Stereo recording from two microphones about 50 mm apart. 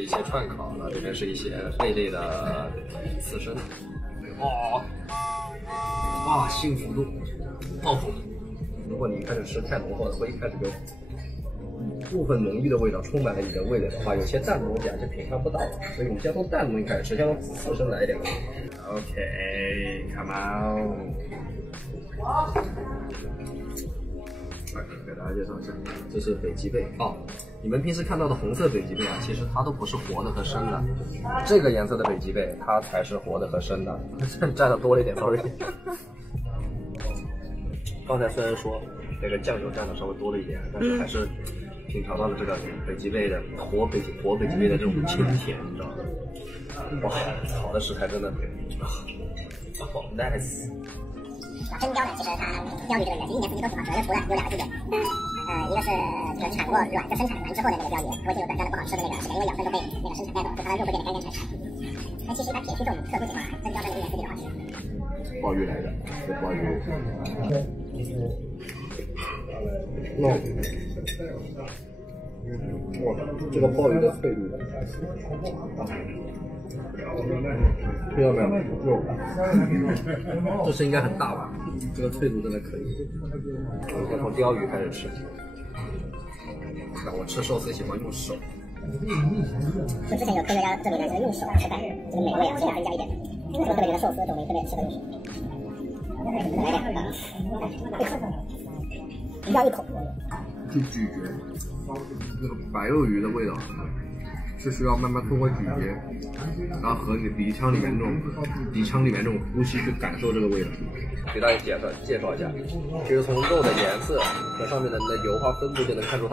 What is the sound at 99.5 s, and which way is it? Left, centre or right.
Speech, centre.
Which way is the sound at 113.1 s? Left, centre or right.
Centre.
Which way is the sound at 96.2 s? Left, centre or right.
Centre.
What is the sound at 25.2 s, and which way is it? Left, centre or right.
Speech, centre.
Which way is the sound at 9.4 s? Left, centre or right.
Centre.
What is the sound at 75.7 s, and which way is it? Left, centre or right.
Speech, right.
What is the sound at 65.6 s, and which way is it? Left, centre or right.
Speech, right.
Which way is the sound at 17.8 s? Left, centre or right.
Centre.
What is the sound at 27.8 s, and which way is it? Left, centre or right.
Speech, centre.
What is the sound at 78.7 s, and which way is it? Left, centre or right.
A woman's voice, centre.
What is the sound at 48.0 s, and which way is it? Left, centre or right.
A man's voice, left.